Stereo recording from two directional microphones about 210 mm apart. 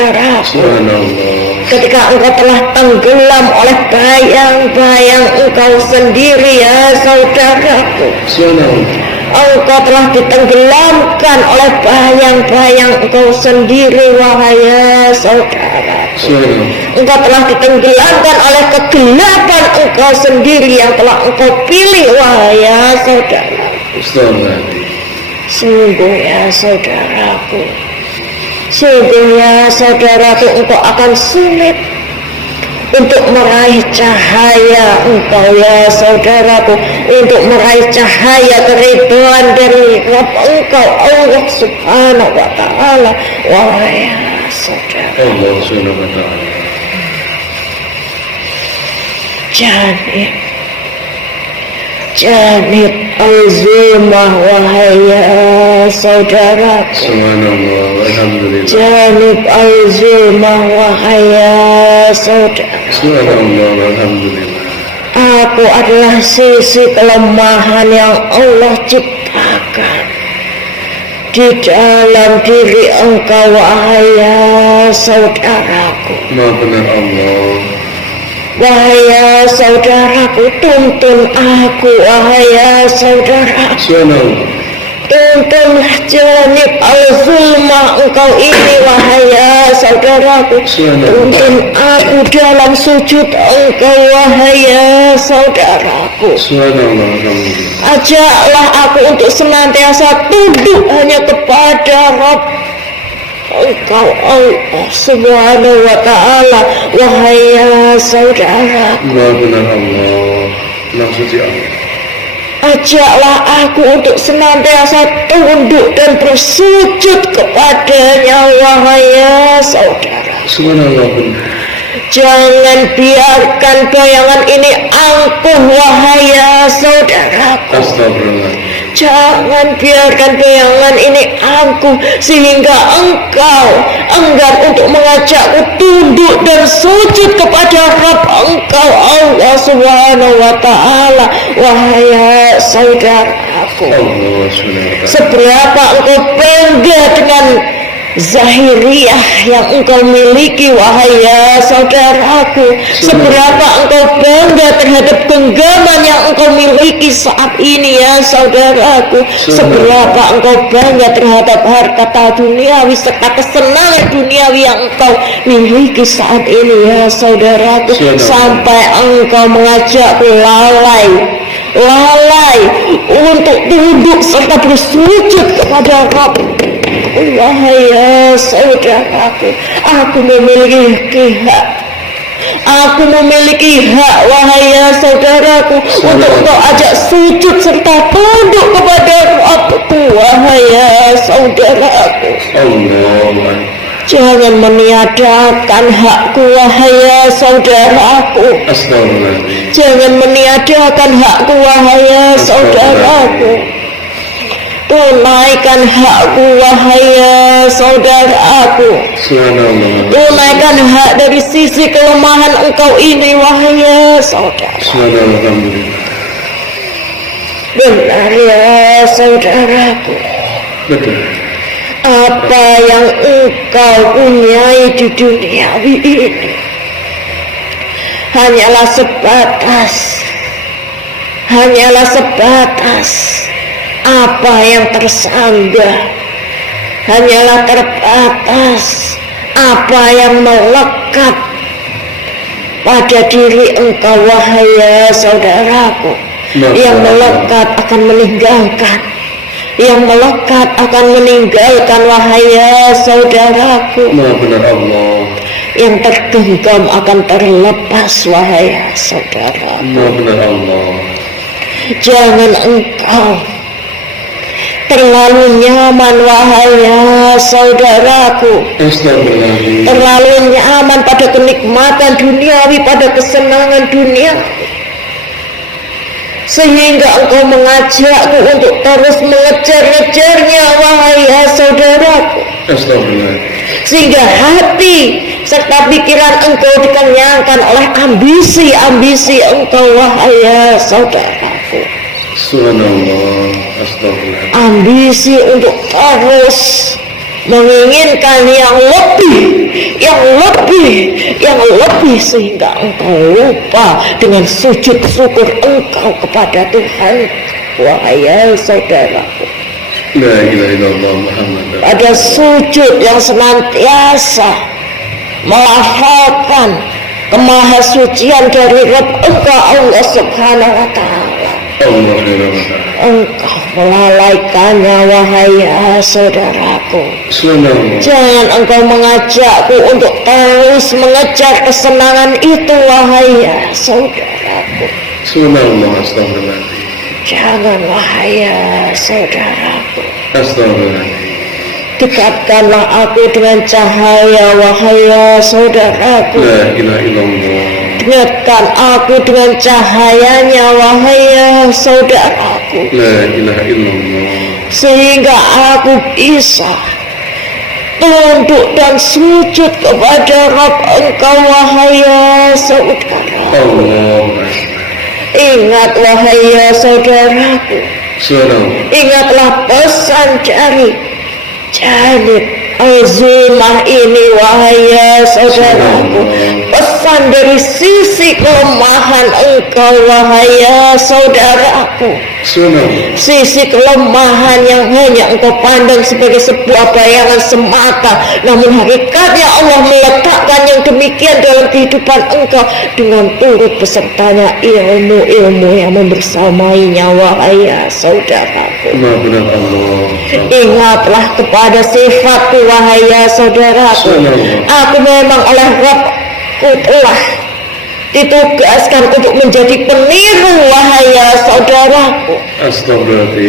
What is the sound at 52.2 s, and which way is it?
A man's voice, 35° right (ahead or behind).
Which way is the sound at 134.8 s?
30° right (ahead or behind).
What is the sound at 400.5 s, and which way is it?
Speech, 35° right (ahead or behind).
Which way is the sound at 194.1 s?
30° right (ahead or behind).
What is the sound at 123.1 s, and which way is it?
Speech, 35° right (ahead or behind).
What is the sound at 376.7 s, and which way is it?
A man's voice, 35° right (ahead or behind).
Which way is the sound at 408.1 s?
35° right (ahead or behind).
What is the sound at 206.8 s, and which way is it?
A man's voice, 30° right (ahead or behind).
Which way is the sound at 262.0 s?
30° right (ahead or behind).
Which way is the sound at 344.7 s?
35° right (ahead or behind).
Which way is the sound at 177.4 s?
30° right (ahead or behind).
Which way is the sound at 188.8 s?
30° right (ahead or behind).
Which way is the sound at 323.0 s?
40° right (ahead or behind).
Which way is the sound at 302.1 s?
30° right (ahead or behind).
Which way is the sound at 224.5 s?
35° right (ahead or behind).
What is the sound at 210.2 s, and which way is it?
A man's voice, 30° right (ahead or behind).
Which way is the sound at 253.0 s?
35° right (ahead or behind).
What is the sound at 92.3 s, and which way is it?
Speech, 35° right (ahead or behind).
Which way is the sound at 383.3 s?
35° right (ahead or behind).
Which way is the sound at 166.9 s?
30° right (ahead or behind).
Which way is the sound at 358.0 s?
30° right (ahead or behind).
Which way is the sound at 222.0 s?
35° right (ahead or behind).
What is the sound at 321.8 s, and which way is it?
Speech, 60° left (ahead or behind).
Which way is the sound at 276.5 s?
40° right (ahead or behind).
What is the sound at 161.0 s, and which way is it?
A woman's voice, 30° right (ahead or behind).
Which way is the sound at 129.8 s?
35° right (ahead or behind).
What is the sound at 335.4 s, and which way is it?
Speech, 65° left (ahead or behind).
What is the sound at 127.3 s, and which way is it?
Speech, 35° right (ahead or behind).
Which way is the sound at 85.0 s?
35° right (ahead or behind).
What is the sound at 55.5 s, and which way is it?
Mantra, 35° right (ahead or behind).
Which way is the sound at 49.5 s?
35° right (ahead or behind).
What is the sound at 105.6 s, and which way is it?
Speech, 35° right (ahead or behind).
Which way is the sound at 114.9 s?
35° right (ahead or behind).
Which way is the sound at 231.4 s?
35° right (ahead or behind).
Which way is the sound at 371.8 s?
35° right (ahead or behind).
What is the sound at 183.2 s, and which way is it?
A woman's voice, 35° right (ahead or behind).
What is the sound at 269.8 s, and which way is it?
A man's voice, 30° right (ahead or behind).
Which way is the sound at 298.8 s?
30° right (ahead or behind).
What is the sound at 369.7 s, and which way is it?
A man's voice, 35° right (ahead or behind).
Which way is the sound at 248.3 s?
35° right (ahead or behind).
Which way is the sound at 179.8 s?
35° right (ahead or behind).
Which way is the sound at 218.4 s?
40° right (ahead or behind).